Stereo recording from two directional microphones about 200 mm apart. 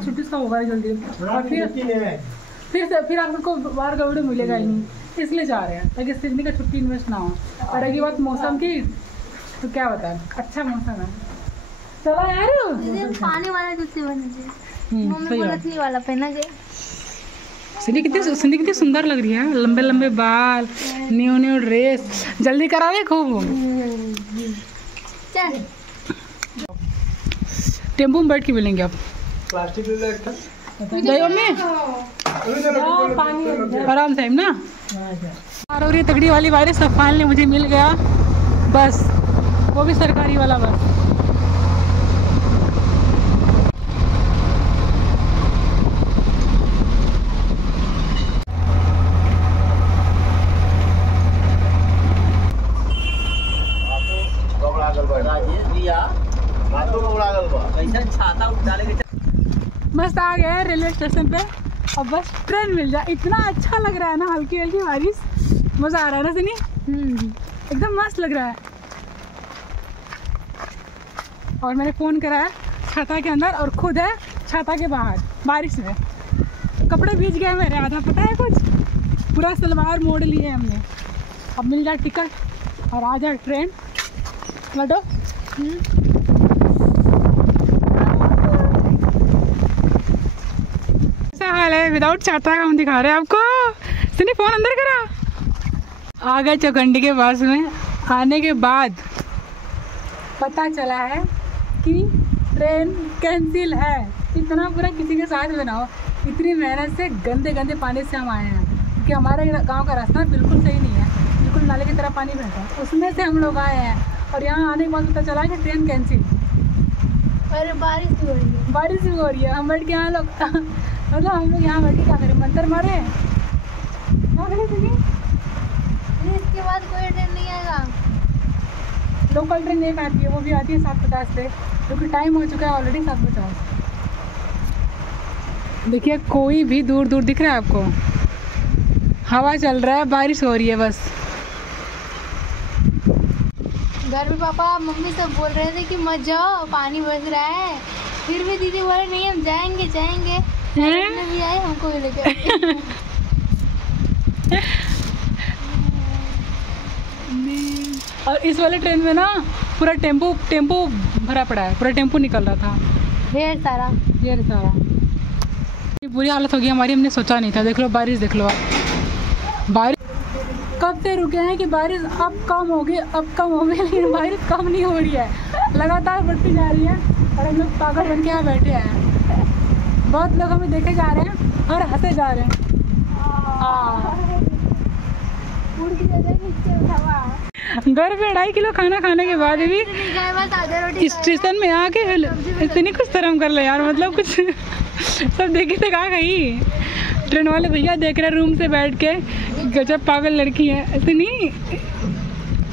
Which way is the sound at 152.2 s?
5° right (ahead or behind).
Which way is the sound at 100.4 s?
5° right (ahead or behind).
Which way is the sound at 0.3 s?
10° left (ahead or behind).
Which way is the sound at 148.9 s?
25° left (ahead or behind).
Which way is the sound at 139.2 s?
5° left (ahead or behind).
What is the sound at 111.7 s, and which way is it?
Speech, 5° left (ahead or behind).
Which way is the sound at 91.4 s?
Centre (ahead or behind).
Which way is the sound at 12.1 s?
10° left (ahead or behind).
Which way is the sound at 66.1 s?
30° left (ahead or behind).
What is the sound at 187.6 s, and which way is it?
Speech, 5° left (ahead or behind).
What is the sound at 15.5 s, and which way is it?
A woman's voice, 10° left (ahead or behind).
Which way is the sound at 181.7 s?
Centre (ahead or behind).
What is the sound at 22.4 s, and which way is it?
A woman's voice, 15° left (ahead or behind).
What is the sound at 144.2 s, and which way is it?
A woman's voice, 20° left (ahead or behind).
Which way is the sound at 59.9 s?
Centre (ahead or behind).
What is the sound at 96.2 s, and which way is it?
Speech, 10° right (ahead or behind).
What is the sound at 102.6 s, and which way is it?
Speech, 5° right (ahead or behind).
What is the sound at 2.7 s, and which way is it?
A woman's voice, 10° left (ahead or behind).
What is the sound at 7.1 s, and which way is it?
A woman's voice, 10° left (ahead or behind).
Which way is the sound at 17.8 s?
5° right (ahead or behind).